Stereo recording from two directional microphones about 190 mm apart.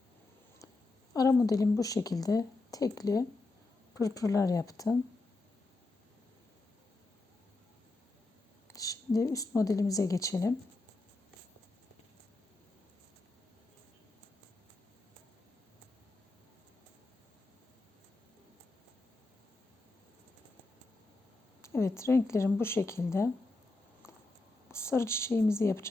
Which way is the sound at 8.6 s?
20° left (ahead or behind).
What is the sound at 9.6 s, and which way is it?
A woman's voice, 15° left (ahead or behind).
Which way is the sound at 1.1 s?
15° left (ahead or behind).